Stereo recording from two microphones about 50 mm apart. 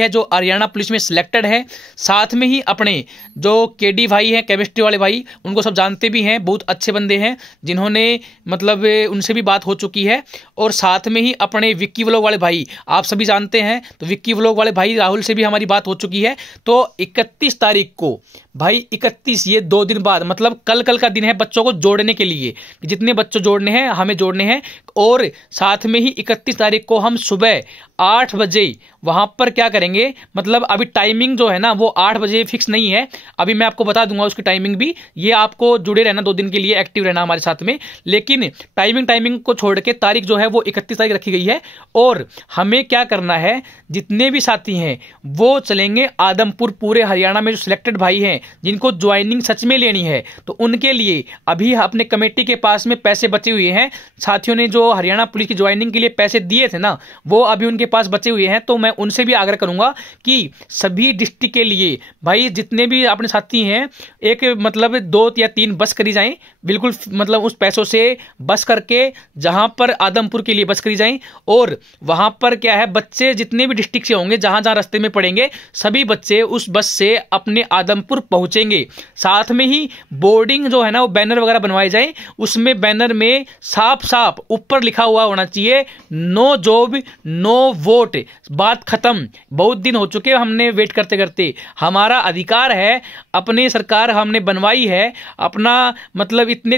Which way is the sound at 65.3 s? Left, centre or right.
Right.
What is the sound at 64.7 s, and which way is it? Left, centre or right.
Speech, centre.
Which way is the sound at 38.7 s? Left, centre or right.
Right.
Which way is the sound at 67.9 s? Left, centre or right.
Right.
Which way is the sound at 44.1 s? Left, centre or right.
Right.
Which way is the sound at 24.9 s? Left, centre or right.
Centre.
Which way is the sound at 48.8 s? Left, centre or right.
Right.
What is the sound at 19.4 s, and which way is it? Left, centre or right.
Speech, right.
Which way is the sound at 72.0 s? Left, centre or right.
Centre.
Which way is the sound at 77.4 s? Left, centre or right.
Right.